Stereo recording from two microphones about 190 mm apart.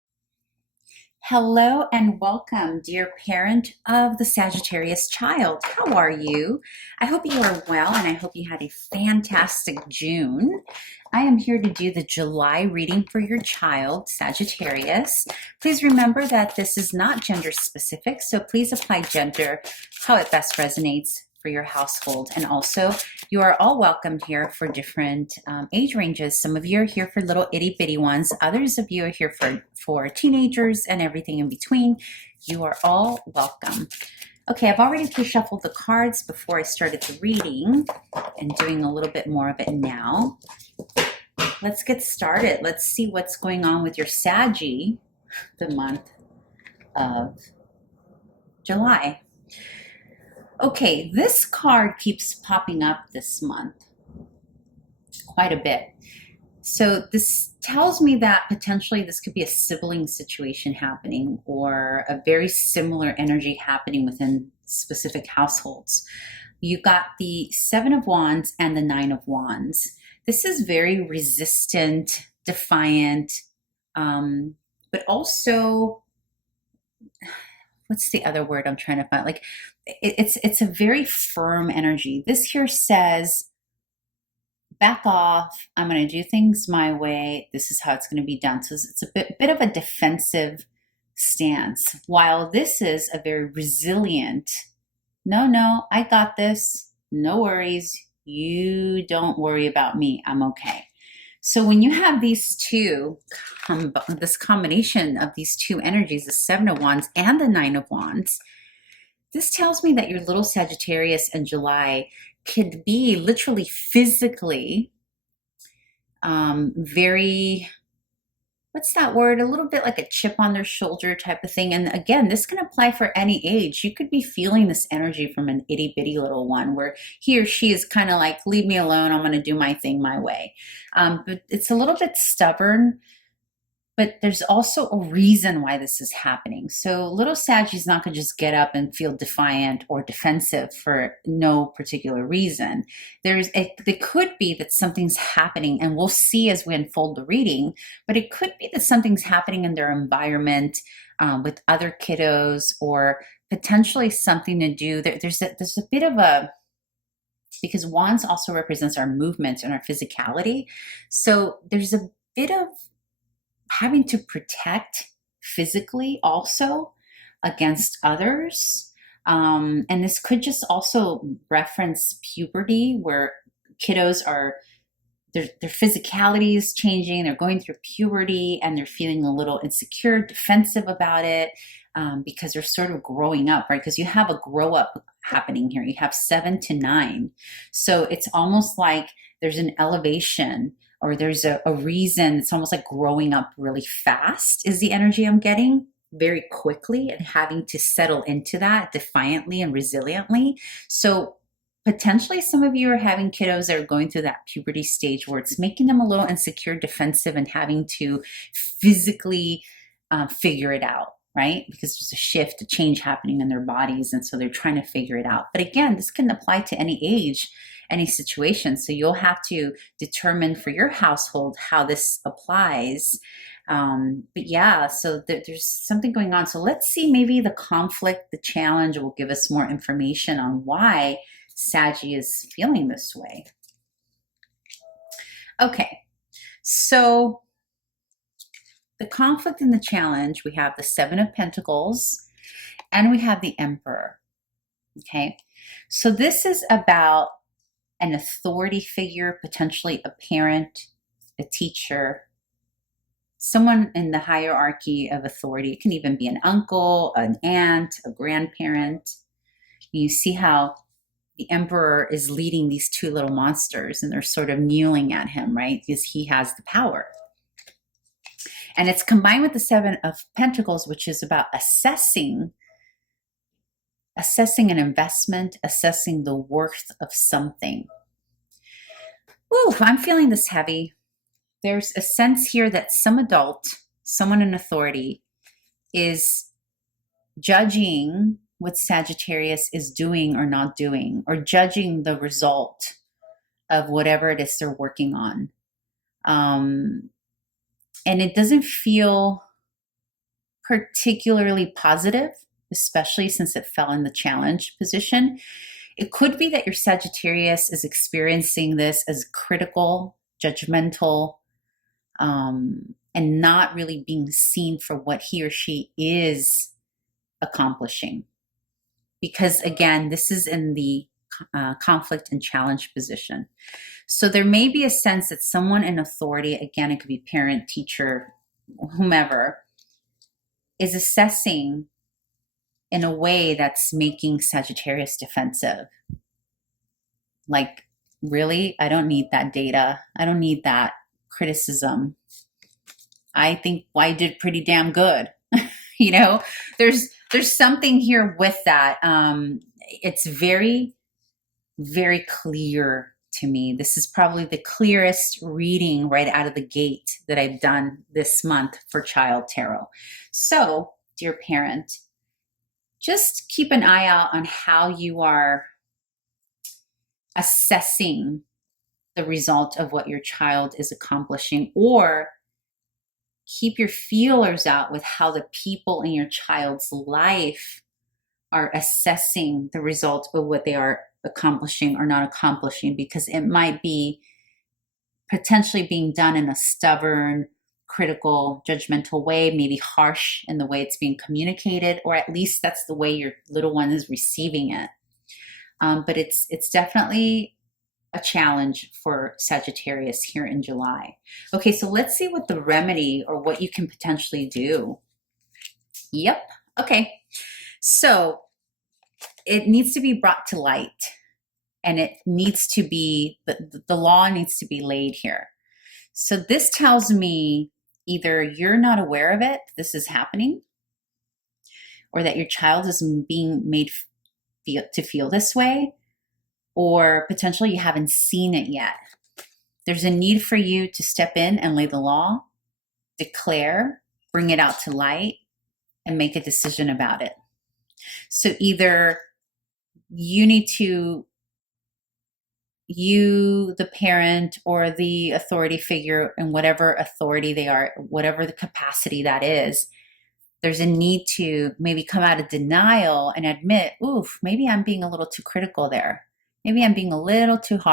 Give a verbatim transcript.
Hello and welcome, dear parent of the Sagittarius child. How are you? I hope you are well, and I hope you had a fantastic June. I am here to do the July reading for your child, Sagittarius. Please remember that this is not gender specific, so please apply gender how it best resonates for your household. And also, you are all welcomed here for different um, age ranges. Some of you are here for little itty bitty ones. Others of you are here for, for teenagers and everything in between. You are all welcome. Okay, I've already pre-shuffled the cards before I started the reading and doing a little bit more of it now. Let's get started. Let's see what's going on with your Saggy the month of July. Okay, this card keeps popping up this month quite a bit. So this tells me that potentially this could be a sibling situation happening, or a very similar energy happening within specific households. You've got the Seven of Wands and the Nine of Wands. This is very resistant, defiant, um, but also, what's the other word I'm trying to find? Like, it, it's it's a very firm energy. This here says, back off. I'm going to do things my way. This is how it's going to be done. So it's a bit, bit of a defensive stance. While this is a very resilient, no, no, I got this. No worries. You don't worry about me. I'm okay. So when you have these two, um, this combination of these two energies, the Seven of Wands and the Nine of Wands, this tells me that your little Sagittarius in July could be literally physically um, very, what's that word? A little bit like a chip on their shoulder type of thing. And again, this can apply for any age. You could be feeling this energy from an itty bitty little one where he or she is kind of like, leave me alone. I'm going to do my thing my way. Um, but it's a little bit stubborn, but there's also a reason why this is happening. So little Saggie's not going to just get up and feel defiant or defensive for no particular reason. There's a, it could be that something's happening, and we'll see as we unfold the reading, but it could be that something's happening in their environment um, with other kiddos, or potentially something to do. There, there's, a, there's a bit of a, because Wands also represents our movement and our physicality. So there's a bit of having to protect physically also against others. Um, and this could just also reference puberty, where kiddos are, their, their physicality is changing. They're going through puberty and they're feeling a little insecure, defensive about it, um, because they're sort of growing up, right? Because you have a grow up happening here. You have seven to nine. So it's almost like there's an elevation, or there's a, a reason. It's almost like growing up really fast is the energy I'm getting, very quickly, and having to settle into that defiantly and resiliently. So potentially some of you are having kiddos that are going through that puberty stage where it's making them a little insecure, defensive, and having to physically uh, figure it out, right? Because there's a shift, a change happening in their bodies. And so they're trying to figure it out. But again, this can apply to any age, any situation. So you'll have to determine for your household how this applies. Um, but yeah, so th there's something going on. So let's see, maybe the conflict, the challenge will give us more information on why Saggy is feeling this way. Okay, so The conflict and the challenge, we have the Seven of Pentacles and we have the Emperor. Okay, so this is about an authority figure, potentially a parent, a teacher, someone in the hierarchy of authority. It can even be an uncle, an aunt, a grandparent. You see how the Emperor is leading these two little monsters and they're sort of kneeling at him, right? Because he has the power. And it's combined with the Seven of Pentacles, which is about assessing, assessing an investment, assessing the worth of something. Ooh, I'm feeling this heavy. There's a sense here that some adult, someone in authority, is judging what Sagittarius is doing or not doing, or judging the result of whatever it is they're working on. Um, and it doesn't feel particularly positive, especially since it fell in the challenge position. It could be that your Sagittarius is experiencing this as critical, judgmental, um, and not really being seen for what he or she is accomplishing. Because again, this is in the uh, conflict and challenge position. So there may be a sense that someone in authority, again, it could be parent, teacher, whomever, is assessing in a way that's making Sagittarius defensive. Like, really? I don't need that data. I don't need that criticism. I think I did pretty damn good. You know, there's there's something here with that. Um, it's very, very clear to me. This is probably the clearest reading right out of the gate that I've done this month for Child Tarot. So, dear parent, just keep an eye out on how you are assessing the result of what your child is accomplishing, or keep your feelers out with how the people in your child's life are assessing the result of what they are accomplishing or not accomplishing, because it might be potentially being done in a stubborn, critical, judgmental way, maybe harsh in the way it's being communicated, or at least that's the way your little one is receiving it. Um, but it's it's definitely a challenge for Sagittarius here in July. Okay, so let's see what the remedy or what you can potentially do. Yep, okay. So it needs to be brought to light, and it needs to be, the, the law needs to be laid here. So this tells me either you're not aware of it, this is happening, or that your child is being made feel, to feel this way, or potentially you haven't seen it yet. There's a need for you to step in and lay the law, declare, bring it out to light, and make a decision about it. So either you need to, you, the parent, or the authority figure, and whatever authority they are, whatever the capacity that is, there's a need to maybe come out of denial and admit, oof, maybe I'm being a little too critical there. Maybe I'm being a little too hard.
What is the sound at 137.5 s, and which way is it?
A woman's voice, 45° right (ahead or behind).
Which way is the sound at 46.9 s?
45° right (ahead or behind).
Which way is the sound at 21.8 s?
35° right (ahead or behind).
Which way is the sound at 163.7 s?
55° right (ahead or behind).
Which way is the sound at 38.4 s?
55° right (ahead or behind).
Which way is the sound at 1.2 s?
40° right (ahead or behind).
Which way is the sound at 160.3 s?
55° right (ahead or behind).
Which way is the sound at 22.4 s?
55° right (ahead or behind).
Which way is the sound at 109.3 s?
50° right (ahead or behind).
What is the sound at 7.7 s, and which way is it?
Speech, 55° right (ahead or behind).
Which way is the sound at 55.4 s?
45° right (ahead or behind).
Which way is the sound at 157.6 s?
45° right (ahead or behind).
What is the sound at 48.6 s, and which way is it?
A woman's voice, 50° right (ahead or behind).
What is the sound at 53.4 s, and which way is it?
Speech, 25° right (ahead or behind).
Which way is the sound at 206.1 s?
50° right (ahead or behind).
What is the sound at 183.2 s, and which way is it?
Speech, 45° right (ahead or behind).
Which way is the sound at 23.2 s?
55° right (ahead or behind).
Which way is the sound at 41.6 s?
50° right (ahead or behind).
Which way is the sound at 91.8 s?
40° right (ahead or behind).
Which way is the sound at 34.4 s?
50° right (ahead or behind).